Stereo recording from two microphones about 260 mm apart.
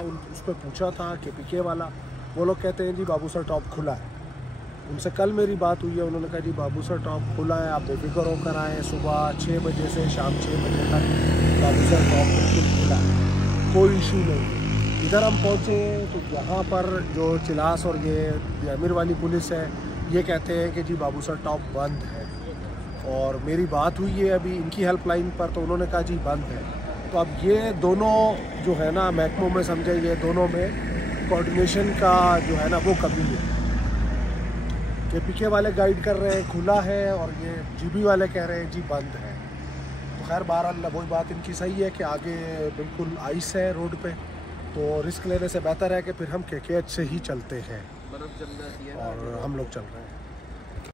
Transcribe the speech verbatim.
उस पर पूछा था के पी के वाला, वो लोग कहते हैं जी बाबूसर टॉप खुला है। उनसे कल मेरी बात हुई है, उन्होंने कहा जी बाबूसर टॉप खुला है, आप बेफिक्र होकर आएँ, सुबह छः बजे से शाम छः बजे तक बाबूसर टॉप बिल्कुल खुला है, कोई इशू नहीं। इधर हम पहुँचे तो यहाँ पर जो चिलास और ये अमीर वाली पुलिस है ये कहते हैं कि जी बाबूसर टॉप बंद है। और मेरी बात हुई है अभी इनकी हेल्पलाइन पर, तो उन्होंने कहा जी बंद है। तो अब ये दोनों जो है ना महकमों में समझे, ये दोनों में कोऑर्डिनेशन का जो है ना वो कमी है। के पी के वाले गाइड कर रहे हैं खुला है और ये जी बी वाले कह रहे हैं जी बंद है। तो खैर बहरहाल वही बात इनकी सही है कि आगे बिल्कुल आइस है रोड पे, तो रिस्क लेने से बेहतर है कि फिर हम के के एच से ही चलते हैं और हम लोग चल रहे हैं।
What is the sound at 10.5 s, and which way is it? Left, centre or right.
Speech, left.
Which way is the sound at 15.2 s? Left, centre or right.
Centre.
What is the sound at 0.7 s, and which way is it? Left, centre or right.
Speech, centre.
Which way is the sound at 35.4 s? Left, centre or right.
Centre.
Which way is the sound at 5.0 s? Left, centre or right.
Centre.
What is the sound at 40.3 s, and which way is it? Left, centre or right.
Speech, centre.